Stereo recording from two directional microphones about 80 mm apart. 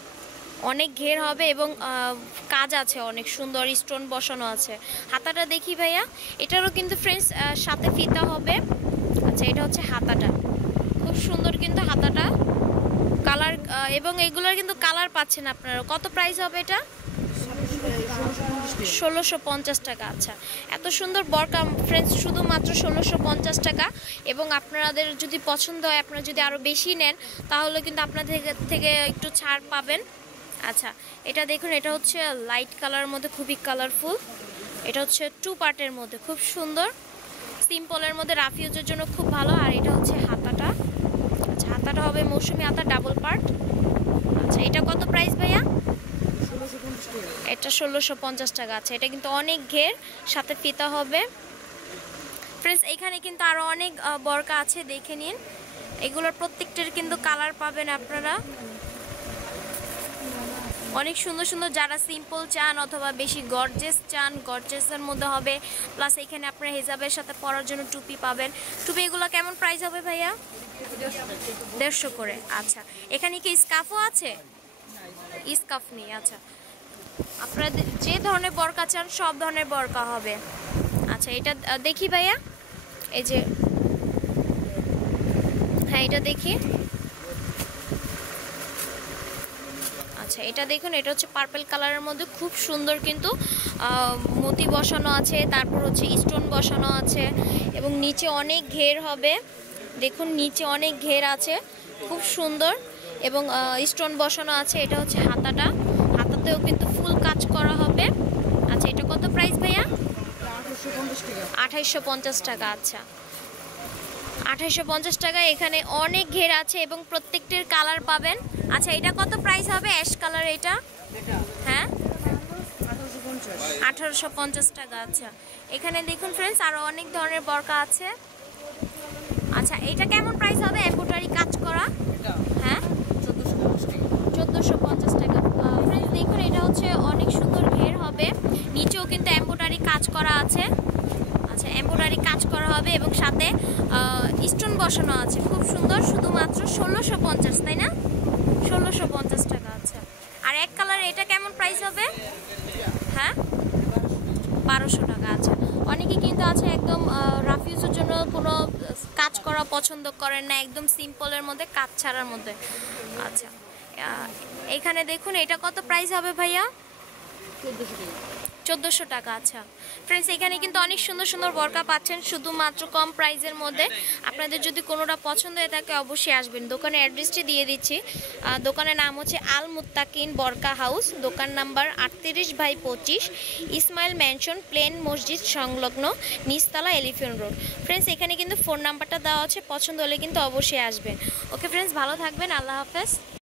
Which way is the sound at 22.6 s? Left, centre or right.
Left.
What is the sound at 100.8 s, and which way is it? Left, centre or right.
Speech, left.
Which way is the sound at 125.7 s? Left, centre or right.
Left.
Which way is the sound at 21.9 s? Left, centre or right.
Left.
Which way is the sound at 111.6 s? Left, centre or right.
Left.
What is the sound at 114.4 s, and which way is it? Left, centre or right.
Speech, left.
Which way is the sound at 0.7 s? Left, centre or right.
Left.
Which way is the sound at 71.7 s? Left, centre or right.
Centre.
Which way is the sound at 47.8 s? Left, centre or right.
Centre.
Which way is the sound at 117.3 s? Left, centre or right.
Left.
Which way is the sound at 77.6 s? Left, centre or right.
Centre.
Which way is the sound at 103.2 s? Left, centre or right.
Left.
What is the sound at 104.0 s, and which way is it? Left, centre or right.
Speech, left.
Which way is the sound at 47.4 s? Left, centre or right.
Left.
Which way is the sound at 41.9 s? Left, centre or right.
Left.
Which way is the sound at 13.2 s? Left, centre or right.
Left.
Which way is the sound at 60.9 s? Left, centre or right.
Centre.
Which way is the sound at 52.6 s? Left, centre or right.
Left.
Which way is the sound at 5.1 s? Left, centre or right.
Left.